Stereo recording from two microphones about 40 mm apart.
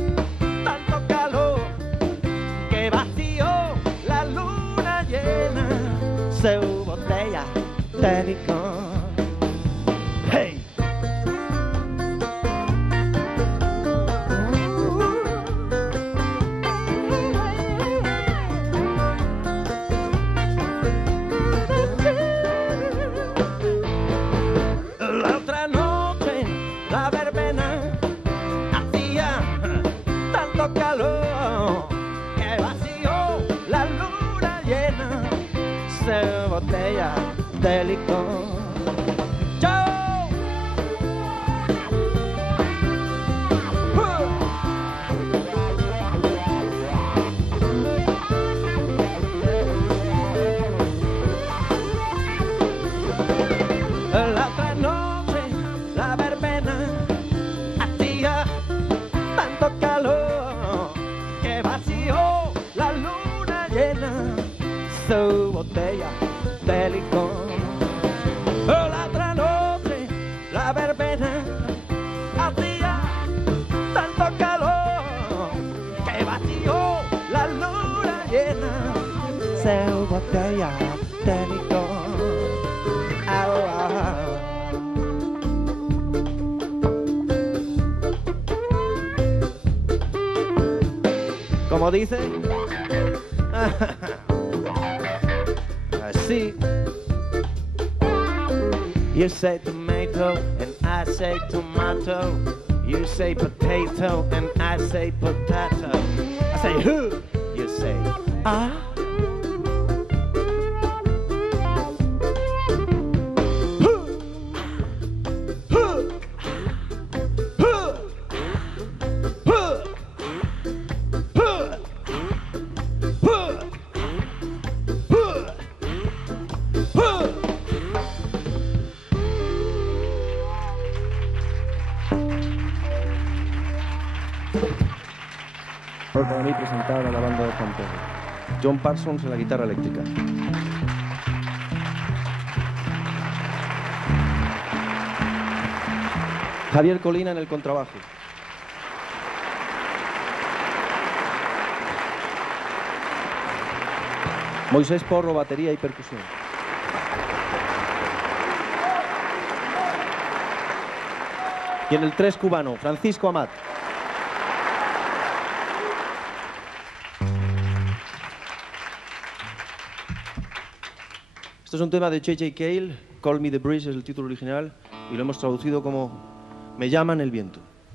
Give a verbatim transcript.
Tanto calor que vació la luna llena su botella de licor. ¡Hey! La otra noche la verbena hacía tanto calor que vació la luna llena su botella de licor. Yo la otra noche la verbena hacía tanto calor que vació la luna llena su botella de licor. La otra noche la verbena hacía tanto calor que vació la luna llena su botella de licor. Como dice, así. You say tomato and I say tomato. You say potato and I say potato. I say who? You say ah. Para mí presentar a la banda de Juan Perro. John Parsons en la guitarra eléctrica. Javier Colina en el contrabajo. Moisés Porro, batería y percusión. Y en el tres cubano, Francisco Amat. Esto es un tema de J J Cale, Call Me the Breeze es el título original, y lo hemos traducido como Me llaman el viento.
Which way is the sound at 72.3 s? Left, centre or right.
Right.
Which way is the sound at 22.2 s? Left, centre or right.
Right.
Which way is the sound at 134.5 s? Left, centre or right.
Right.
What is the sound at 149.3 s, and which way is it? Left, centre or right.
Applause, right.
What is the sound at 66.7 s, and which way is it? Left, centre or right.
Music, right.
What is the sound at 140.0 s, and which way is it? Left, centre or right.
Music, right.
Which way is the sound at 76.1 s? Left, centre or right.
Right.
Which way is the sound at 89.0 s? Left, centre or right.
Right.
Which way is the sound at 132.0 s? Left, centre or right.
Centre.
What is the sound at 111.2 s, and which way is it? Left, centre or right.
Music, right.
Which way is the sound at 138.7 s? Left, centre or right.
Centre.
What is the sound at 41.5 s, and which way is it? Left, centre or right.
Music, right.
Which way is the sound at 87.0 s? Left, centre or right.
Right.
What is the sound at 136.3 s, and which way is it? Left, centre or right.
Speech, right.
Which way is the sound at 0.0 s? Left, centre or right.
Right.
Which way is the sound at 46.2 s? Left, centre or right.
Right.